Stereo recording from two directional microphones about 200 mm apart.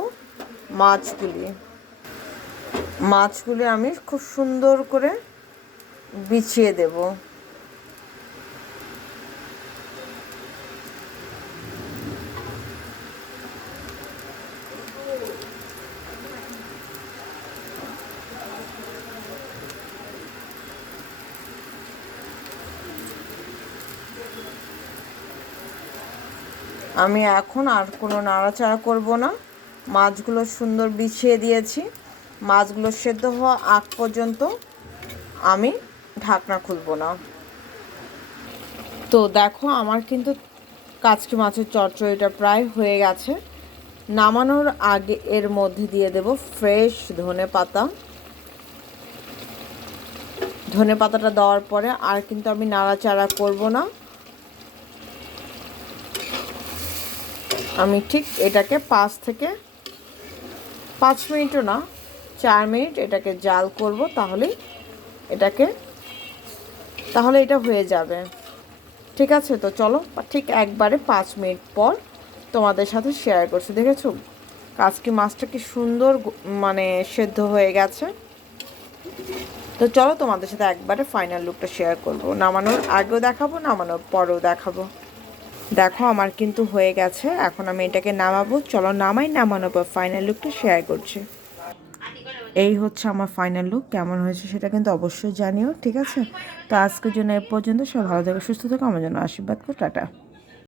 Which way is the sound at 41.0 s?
25° left (ahead or behind).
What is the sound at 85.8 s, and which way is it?
A woman's voice, 5° left (ahead or behind).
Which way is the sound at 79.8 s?
5° right (ahead or behind).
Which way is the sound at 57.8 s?
15° left (ahead or behind).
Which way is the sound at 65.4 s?
15° left (ahead or behind).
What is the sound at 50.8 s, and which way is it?
Speech, 15° left (ahead or behind).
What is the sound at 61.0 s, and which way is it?
A woman's voice, 15° left (ahead or behind).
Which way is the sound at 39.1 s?
25° left (ahead or behind).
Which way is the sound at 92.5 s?
10° right (ahead or behind).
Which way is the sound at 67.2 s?
15° left (ahead or behind).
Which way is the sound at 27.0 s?
20° left (ahead or behind).